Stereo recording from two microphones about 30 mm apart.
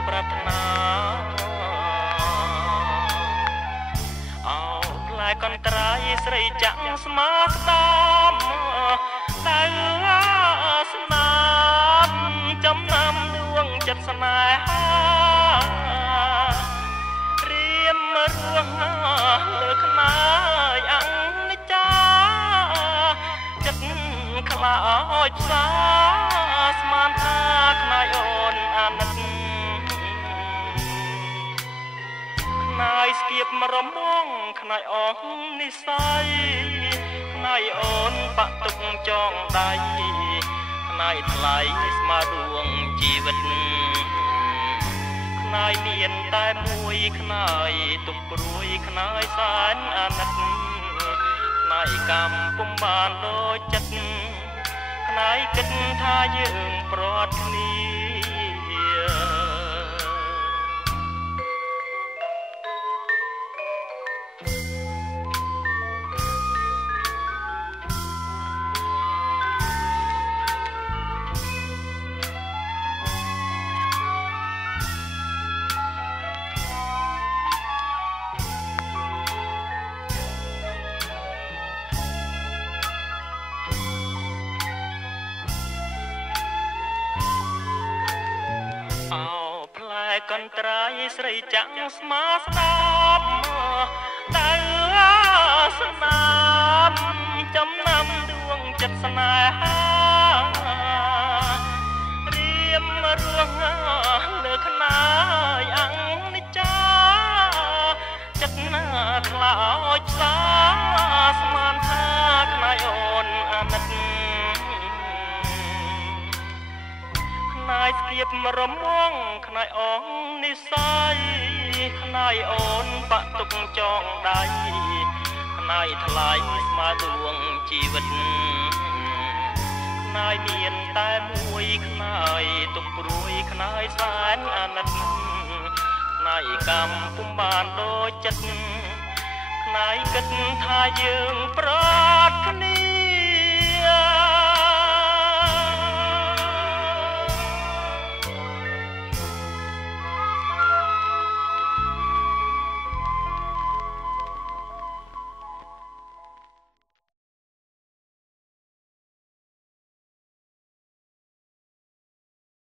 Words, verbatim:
ប្រាថ្នាអោផ្លែកន្ត្រៃស្រីចាក់ស្មាស្ដាំដៅស្នាមចំណាំដួងចិត្តស្នេហារៀមរស់លើខ្នើយអនិច្ចាចិត្តខ្លាចផ្សាស្មានថាខ្នើយអូនអាណិតខ្នើយស្គៀបរំងខ្នើយអស់និស័យខ្នើយអូនបាក់ទុកចងដៃខ្នើយថ្លៃស្មើដួងជីវិតខ្នើយមានតែមួយខ្នើយទុកព្រួយខ្នើយសានអាណិតខ្នើយកម្មពុំបានដូចចិត្តខ្នើយគិតថាយើងប្រត់គ្នាកន្ត្រៃស្រីចាក់ស្មាស្ដាប់ដៅស្នាមចំណាំដួងចិត្តស្នេហារៀមរស់លើខ្នើយអនិច្ចាចិត្តណាខ្លោចផ្សាស្មានថាខ្នើយអូនអាណិតខ្នើយស្គៀបរំងខ្នើយអស់និស័យខ្នើយអូនបាក់ទុកចងដៃខ្នើយថ្លៃស្មើដួងជីវិតខ្នើយមានតែមួយខ្នើយទុកព្រួយខ្នើយសែនអាណិតខ្នើយកម្មពុំបានដូចចិត្តខ្នើយគិតថាយើងប្រត់គ្នា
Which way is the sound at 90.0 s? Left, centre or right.
Right.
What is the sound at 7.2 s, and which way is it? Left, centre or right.
Music, right.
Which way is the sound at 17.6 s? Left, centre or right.
Right.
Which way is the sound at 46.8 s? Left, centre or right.
Centre.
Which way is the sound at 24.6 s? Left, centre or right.
Right.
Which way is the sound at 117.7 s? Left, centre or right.
Right.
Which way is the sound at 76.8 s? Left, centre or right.
Right.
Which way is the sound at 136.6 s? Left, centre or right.
Right.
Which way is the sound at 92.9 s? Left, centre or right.
Right.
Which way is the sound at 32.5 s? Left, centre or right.
Right.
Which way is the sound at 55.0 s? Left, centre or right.
Right.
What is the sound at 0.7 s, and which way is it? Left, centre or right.
Music, right.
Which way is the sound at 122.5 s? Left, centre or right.
Centre.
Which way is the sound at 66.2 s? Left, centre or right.
Centre.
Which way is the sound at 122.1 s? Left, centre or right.
Right.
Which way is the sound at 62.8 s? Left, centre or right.
Centre.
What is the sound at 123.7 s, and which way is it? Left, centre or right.
Speech, right.